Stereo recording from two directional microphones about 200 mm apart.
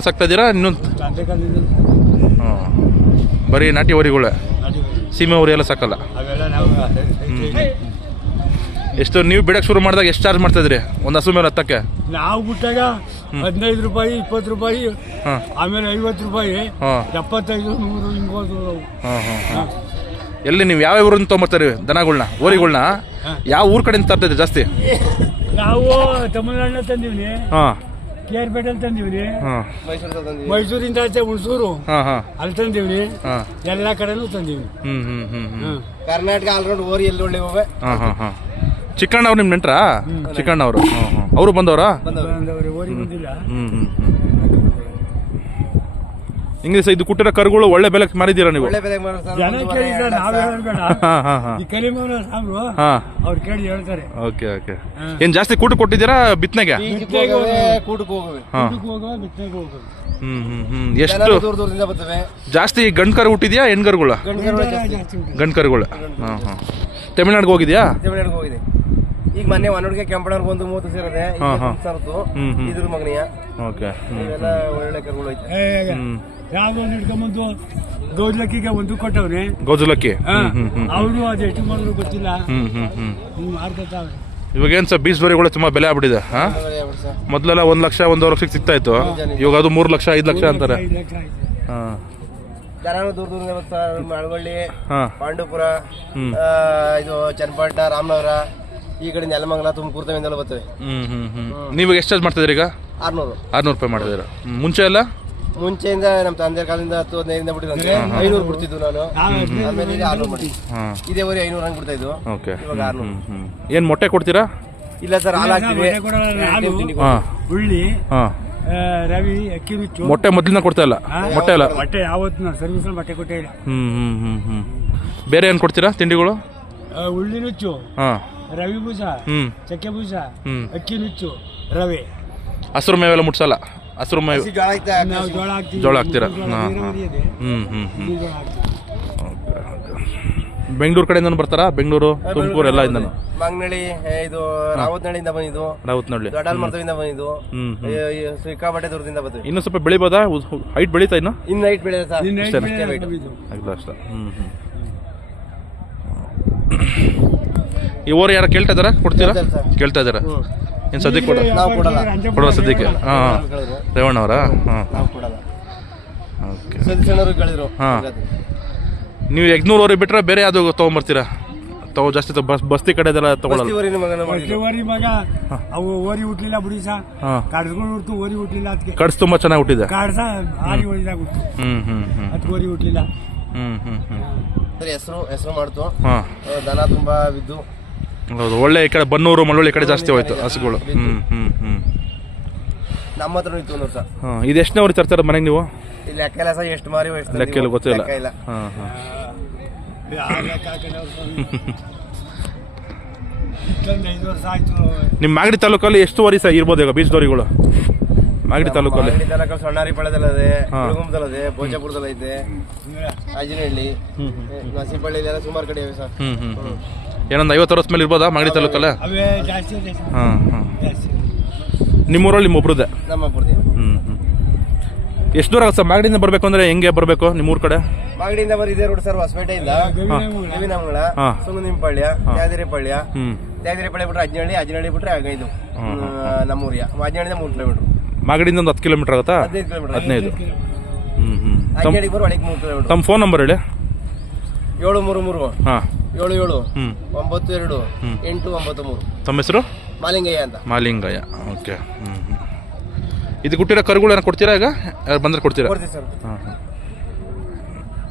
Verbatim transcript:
ಸಾಕ್ತಾ ಇದ್ದೀರಾ ಇನ್ನೊಂದು ಹಾಂ ಬರೀ ನಾಟಿ ಹೋರಿಗಳೇ ಸೀಮೆ ಹೋರಿ ಎಲ್ಲ ಸಾಕಲ್ಲ ಎಷ್ಟು ನೀವು ಬಿಡಕ್ಕೆ ಶುರು ಮಾಡಿದಾಗ ಎಷ್ಟು ಚಾರ್ಜ್ ಮಾಡ್ತಾಯಿದ್ರಿ ಒಂದು ಹಸು ಮೇಲೆ ಹತ್ತಕ್ಕೆ ನಾವು ಬಿಟ್ಟಾಗ ಹದಿನೈದು ರೂಪಾಯಿ ಇಪ್ಪತ್ತು ರೂಪಾಯಿ ಆಮೇಲೆ ಐವತ್ತು ರೂಪಾಯಿ ಎಪ್ಪತ್ತೈದು ನೂರು ಹಿಂಗೋದು ಹಾಂ ಹಾಂ ಹಾಂ ಎಲ್ಲಿ ನೀವು ಯಾವ ಊರಿಂದ ತೊಗೊಂಬರ್ತೀರಿ ದನಗಳನ್ನ ಹೋರಿಗಳನ್ನ ಯಾವ ಊರ ಕಡೆಯಿಂದ ತರ್ತಿದ್ರಿ ಜಾಸ್ತಿ ನಾವು ತಮಿಳ್ನಾಡಿನ ತಂದೀವಿ ಹಾಂ ಕೇರ್ಪೇಟೆಲ್ಲಿ ತಂದೀವಿ ಮೈಸೂರಿಂದ ಆಚೆ ಹುಣಸೂರು ಅಲ್ಲಿ ತಂದೀವಿ ಎಲ್ಲ ಕಡೆನೂ ತಂದೀವಿ ಹ್ಮ್ ಹ್ಮ್ ಹ್ಮ್ ಹ್ಮ್ ಕರ್ನಾಟಕ ಆಲ್ರೌಂಡ್ ಓರಿ ಎಲ್ಲಿ ಒಳ್ಳೆ ಹೋವೆ ಹಾಂ ಹಾಂ ಹಾಂ ಚಿಕ್ಕಣ್ಣ ಅವ್ರು ನಿಮ್ಮ ನೆಂಟ್ರಾ ಚಿಕ್ಕಣ್ಣ ಅವರು ಅವರು ಬಂದವರಾ ಓರಿ ಬಂದಿಲ್ಲ ಹ್ಮ್ ಹ್ಮ್ ಹ್ಮ್ ಹಿಂಗೆ ಇದು ಕುಟ್ಟಿರೋ ಕರುಗಳು ಒಳ್ಳೆ ಬೆಲೆ ಮಾರಿದ್ದೀರಾ ನೀವು ಓಕೆ ಓಕೆ ಏನ್ ಜಾಸ್ತಿ ಕೂಟು ಕೊಟ್ಟಿದ್ದೀರಾ ಬಿತ್ತನೆಗೆ ಹ್ಮ್ ಹ್ಮ್ ಹ್ಮ್ ಎಷ್ಟು ಜಾಸ್ತಿ ಗಂಡ್ ಕರು ಹುಟ್ಟಿದ್ಯಾ ಹೆಣ್ ಕರುಗಳ ಗಂಡ್ ಕರುಗಳು ಹಾ ಹಾ ತಮಿಳ್ನಾಡಿಗೆ ಹೋಗಿದ್ಯಾ ತಮಿಳ್ನಾಡಿಗೆ ಹೋಗಿದೆ ಈಗ ಮೊನ್ನೆ ಒನ್ನೋಡಿಗೆ ಕೆಂಪಣ್ಣವ್ರಿಗೆ ಒಂದು ಮೂವತ್ತು ಸೇರಿದೆ ಇದ್ರ ಮಗನಿಯ ಓಕೆ ಇವೆಲ್ಲ ಒಳ್ಳೆ ಕರುಗಳು ಐತೆ ಯಾವ್ದೊಂದು ಹಿಡ್ಕೊಂಬಂದು ಗೌಜಲಕ್ಕಿಗೆ ಒಂದು ಕೊಟ್ಟವ್ರೆ ಗೌಜಲಕ್ಕಿ ಅವರು ಅದು ಎಷ್ಟು ಮಾಡಿದ್ರು ಗೊತ್ತಿಲ್ಲ ಮಾರ್ಕೊತಾವ್ರೆ ಇವಾಗ ಏನ್ ಸರ್ ಬೀಸ್ ಬರಿಗಳು ತುಂಬಾ ಬೆಲೆ ಆಗ್ಬಿಟ್ಟಿದೆ ಮೊದ್ಲೆಲ್ಲ ಒಂದ್ ಲಕ್ಷ ಒಂದೂವರೆ ಲಕ್ಷಕ್ಕೆ ಸಿಗ್ತಾ ಇತ್ತು ಇವಾಗ ಅದು ಮೂರ್ ಲಕ್ಷ ಐದ್ ಲಕ್ಷ ಅಂತಾರೆ ದೂರ ದೂರ ಮಳವಳ್ಳಿ ಪಾಂಡವಪುರ ಇದು ಚನ್ನಪಟ್ಟಣ ರಾಮನಗರ ಈ ಕಡೆ ನೆಲಮಂಗಲ ತುಮಕೂರು ತಮಿಂದೆಲ್ಲ ಬರ್ತವೆ ನೀವು ಎಷ್ಟು ಚಾರ್ಜ್ ಮಾಡ್ತಿದ್ರಿ ಈಗ ಆರ್ನೂರು ಆರ್ನೂರು ರೂಪಾಯಿ ಮಾಡ್ತಿದ್ದೀರಾ ಮುಂಚೆ ಎಲ್ಲ ಮುಂಚೆಯಿಂದ ನಮ್ಮ ತಂದೆ ಕಾಲದಿಂದ ಹತ್ತು ಹದಿನೈದರಿಂದ ಬಿಟ್ಟಿದ್ರೆ ಐನೂರು ಬಿಡ್ತಿದ್ದು ನಾನು ಆಮೇಲೆ ಆರ್ನೂರು ಮಾಡಿ ಇದೇ ವರೆ ಐನೂರು ಹಂಗೆ ಬಿಡ್ತಾ ಇದ್ದು ಇವಾಗ ಆರ್ನೂರು ಏನ್ ಮೊಟ್ಟೆ ಕೊಡ್ತೀರಾ ಇಲ್ಲ ಸರ್ ಹಾಲು ಹಾಕ್ತೀವಿ ಉಳ್ಳಿ ರವಿ ಅಕ್ಕಿ ಮೊಟ್ಟೆ ಮೊದಲಿನ ಕೊಡ್ತಾ ಇಲ್ಲ ಮೊಟ್ಟೆ ಇಲ್ಲ ಮೊಟ್ಟೆ ಯಾವತ್ತು ನಾನು ಸರ್ವಿಸ್ ಮೊಟ್ಟೆ ಕೊಟ್ಟೇ ಇಲ್ಲ ಹ್ಮ್ ಹ್ಮ್ ಹ್ಮ್ ಹ್ಮ್ ಬೇರೆ ಏನ್ ಕೊಡ್ತೀರಾ ತಿಂಡಿಗಳು ಉಳ್ಳಿ ನುಚ್ಚು ರವಿ ಬೂಸ ಚಕ್ಕೆ ಬೂಸ ಅಕ್ಕಿ ನುಚ್ಚು ರವೆ ಹಸಿರು ಮೇವೆಲ್ಲ ಮುಟ್ಸಲ್ಲ ಹಸಿರು ಮೇವು ಜೋಳ ಹಾಕ್ತೀರಾ ಹ್ಮ್ ಹ್ಮ್ ಹ್ಮ್ ಬೆಂಗಳೂರು ಕಡೆಯಿಂದ ಬರ್ತಾರಾ ಬೆಂಗಳೂರು ತುಮಕೂರು ಎಲ್ಲ ಇಂದ ಮಂಗನಳ್ಳಿ ಇದು ರಾವತ್ನಹಳ್ಳಿಯಿಂದ ಬಂದಿದ್ದು ರಾವತ್ನಹಳ್ಳಿ ದೊಡ್ಡಲ್ಮರ್ತದಿಂದ ಬಂದಿದ್ದು ಸಿಕ್ಕಾಪಟ್ಟೆ ದೂರದಿಂದ ಬರ್ತೀವಿ ಇನ್ನು ಸ್ವಲ್ಪ ಬೆಳಿಬೋದಾ ಹೈಟ್ ಬೆಳೀತಾ ಇನ್ನು ಇನ್ನು ಹೈಟ್ ಬೆಳೆಯುತ್ತಾ ಅಷ್ಟೇ ಹ್ಮ್ ಹ್ಮ್ ಈ ಓರ್ ಯಾರು ಕೇಳ್ತಾ ಇದಾರ ಕೊಡ್ತೀರಾ ಕೇಳ್ತಾ ಇದಾರ ಏನ್ ಸದ್ಯಕ್ಕೆ ಕೊಡ ಕೊಡೋ ಸದ್ಯಕ್ಕೆ ಹಾ ರೇವಣ್ಣ ಅವರಾ ನೀವು ಯಜ್ಞೂರವರೆಗೆ ಬಿಟ್ರೆ ಬೇರೆ ಯಾವ್ದು ತಗೊಂಡ್ಬರ್ತೀರಾ ತಗೋ ಜಾಸ್ತಿ ಬಸ್ತಿ ಕಡೆ ತಗೊಳ್ಳಲ್ಲ ಓರಿ ಹುಟ್ಲಿಲ್ಲ ಬಿಡಿ ಸರ್ ಕಡ್ಸ್ಕೊಂಡು ಓರಿ ಹುಟ್ಲಿಲ್ಲ ಅದಕ್ಕೆ ಕಡ್ಸ್ ತುಂಬಾ ಚೆನ್ನಾಗಿ ಹುಟ್ಟಿದೆ ಹ್ಮ್ ಹ್ಮ್ ಹ್ಮ್ ಅದಕ್ಕೆ ಓರಿ ಹುಟ್ಲಿಲ್ಲ ಹ್ಮ್ ಹ್ಮ್ ಹ್ಮ್ ಹೆಸರು ಹೆಸರು ಮಾಡ್ತು ದನ ತುಂಬಾ ಬಿದ್ದು ಹೌದು ಒಳ್ಳೆ ಈ ಕಡೆ ಬನ್ನೂರು ಮಳವಳ್ಳಿ ಕಡೆ ಜಾಸ್ತಿ ಹೋಯ್ತು ಹಸುಗಳು ಹ್ಮ್ ಹ್ಮ್ ಹ್ಮ್ ನಮ್ಮ ಹತ್ರ ಇತ್ತು ಒಂದು ವರ್ಷ ಇದು ಎಷ್ಟನೇ ಊರಿಗೆ ತರ್ತಾರೆ ಮನೆಗೆ ನೀವು ಲೆಕ್ಕ ಇಲ್ಲ ಸರ್ ಎಷ್ಟು ಮಾರಿ ಲೆಕ್ಕ ಇಲ್ಲ ಗೊತ್ತಿಲ್ಲ ಹಾಂ ಹಾಂ ನಿಮ್ಮ ಮಾಗಡಿ ತಾಲೂಕಲ್ಲಿ ಎಷ್ಟು ವರಿ ಸಹ ಇರ್ಬೋದು ಈಗ ಬೀಚ್ ದೋರಿಗಳು ಮಾಗಡಿ ತಾಲೂಕಲ್ಲಿ ಸಣ್ಣಾರಿಪಾಳ್ಯದಲ್ಲದೆ ಹುಡುಗುಂಬದಲ್ಲದೆ ಬೋಚಾಪುರದಲ್ಲಿ ಐತೆ ಆಜಿನಹಳ್ಳಿ ನರಸಿಂಹಳ್ಳಿಲೆಲ್ಲ ಸುಮಾರು ಕಡೆ ಇವೆ ಸರ್ ಹ್ಮ್ ಹ್ಮ್ ಏನೊಂದು ಐವತ್ತು ವರ್ಷ ಮೇಲೆ ಇರ್ಬೋದಾ ಮಾಗಡಿ ತಾಲೂಕಲ್ಲ ಹಾಂ ಹಾಂ ನಿಮ್ಮೂರಲ್ಲಿ ನಿಮ್ಮೊಬ್ರದ್ದೆ ನಮ್ಮೊಬ್ರದ್ದೆ ಹ್ಮ್ ಹ್ಮ್ ಎಷ್ಟು ದೂರ ಆಗುತ್ತೆ ಸರ್ ಮಾಗಡಿಯಿಂದ ಬರಬೇಕು ಅಂದ್ರೆ ಹೆಂಗೆ ಬರಬೇಕು ನಿಮ್ಮೂರ ಕಡೆ ಮಾಗಡಿಯಿಂದ ಬರೀದೇ ರೋಡ್ ಸರ್ ಹೊಸಪೇಟೆಯಿಂದ ಗವಿನಮಂಗಳ ಸುಂಗನಿಂಪಾಳ್ಯ ತ್ಯಾದಿರಿಪಾಳ್ಯ ತ್ಯಾದಿರಿಪಾಳ್ಯ ಬಿಟ್ರೆ ಅಜ್ನಹಳ್ಳಿ ಅಜ್ನಹಳ್ಳಿ ಬಿಟ್ರೆ ಆಗೈದು ನಮ್ಮೂರಿಯ ಅಜ್ನಹಳ್ಳಿಯಿಂದ ಮೂರು ಕಿಲೋಮೀಟರ್ ಮಾಗಡಿಯಿಂದ ಒಂದು ಹತ್ತು ಕಿಲೋಮೀಟರ್ ಆಗುತ್ತಾ ಹದಿನೈದು ಕಿಲೋಮೀಟರ್ ಹದಿನೈದು ಹ್ಮ್ ಹ್ಮ್ ಅಜ್ನಹಳ್ಳಿಗೆ ಬರೋ ಒಳಗೆ ಮೂರು ಕಿಲೋಮೀಟರ್ ತಮ್ಮ ಫೋನ್ ನಂಬರ್ ಹೇಳಿ ಏಳು ಮೂರು ಮೂರು ಹಾಂ ಏಳು ಏಳು ಒಂಬತ್ತು ಎರಡು ಎಂಟು ಒಂಬತ್ತು ಮೂರು ತಮ್ಮ ಹೆಸರು ಮಾಲಿಂಗಯ್ಯ ಅಂತ ಮಾಲಿಂಗಯ್ಯ ಓಕೆ ಹ್ಮ್ ಹ್ಮ್ ಇದು ಕೊಟ್ಟಿರೋ ಕರುಗಳು ಏನೋ ಕೊಡ್ತೀರಾ ಈಗ ಬಂದ್ರೆ ಕೊಡ್ತೀರಾ ಹಾಂ ಹಾಂ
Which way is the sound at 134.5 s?
70° left (ahead or behind).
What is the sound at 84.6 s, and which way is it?
A man's voice, 5° left (ahead or behind).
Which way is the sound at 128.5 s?
25° left (ahead or behind).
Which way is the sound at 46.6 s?
Centre (ahead or behind).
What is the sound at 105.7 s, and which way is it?
Speech, 20° left (ahead or behind).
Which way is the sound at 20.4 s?
5° left (ahead or behind).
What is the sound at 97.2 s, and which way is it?
Speech, 20° left (ahead or behind).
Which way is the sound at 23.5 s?
10° left (ahead or behind).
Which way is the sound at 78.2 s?
20° right (ahead or behind).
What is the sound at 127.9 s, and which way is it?
Speech, 10° left (ahead or behind).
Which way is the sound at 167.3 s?
25° left (ahead or behind).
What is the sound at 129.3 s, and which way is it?
Speech, 10° left (ahead or behind).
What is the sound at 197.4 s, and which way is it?
Speech, centre (ahead or behind).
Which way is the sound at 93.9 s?
10° right (ahead or behind).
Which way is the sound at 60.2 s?
5° left (ahead or behind).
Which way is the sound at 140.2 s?
Centre (ahead or behind).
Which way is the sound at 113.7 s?
5° left (ahead or behind).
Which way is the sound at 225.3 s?
Centre (ahead or behind).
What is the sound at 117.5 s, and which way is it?
A man's voice, 10° right (ahead or behind).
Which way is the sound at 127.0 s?
25° left (ahead or behind).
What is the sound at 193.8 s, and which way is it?
Speech, 5° right (ahead or behind).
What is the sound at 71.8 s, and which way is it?
A man's voice, 10° right (ahead or behind).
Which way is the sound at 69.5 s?
10° right (ahead or behind).